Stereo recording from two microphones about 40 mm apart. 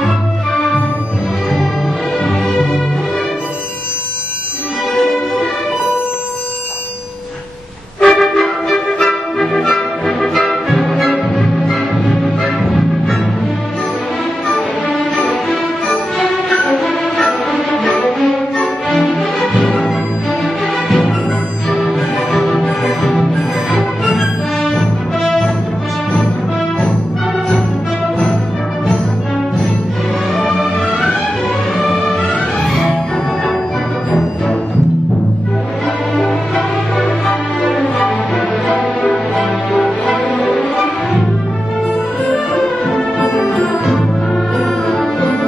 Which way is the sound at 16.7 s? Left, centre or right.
Centre.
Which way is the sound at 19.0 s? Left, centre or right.
Centre.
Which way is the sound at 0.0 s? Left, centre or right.
Centre.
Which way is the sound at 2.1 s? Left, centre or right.
Centre.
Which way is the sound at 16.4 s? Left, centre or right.
Left.